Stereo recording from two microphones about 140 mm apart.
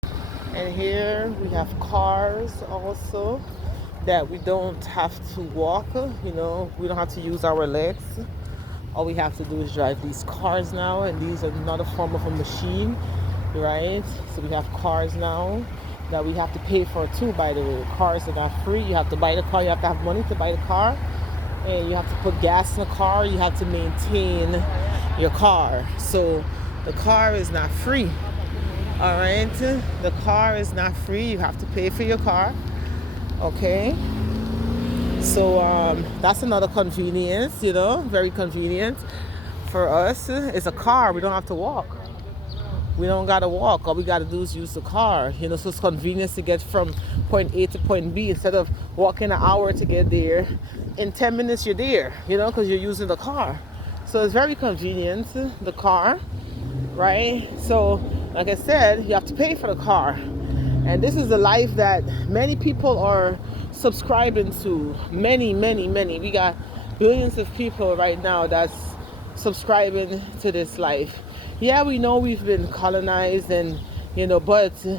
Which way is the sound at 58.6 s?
25° right (ahead or behind).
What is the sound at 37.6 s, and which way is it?
Speech, 35° right (ahead or behind).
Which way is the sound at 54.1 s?
30° right (ahead or behind).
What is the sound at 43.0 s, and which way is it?
Speech, 25° right (ahead or behind).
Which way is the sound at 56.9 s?
40° right (ahead or behind).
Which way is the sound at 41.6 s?
5° right (ahead or behind).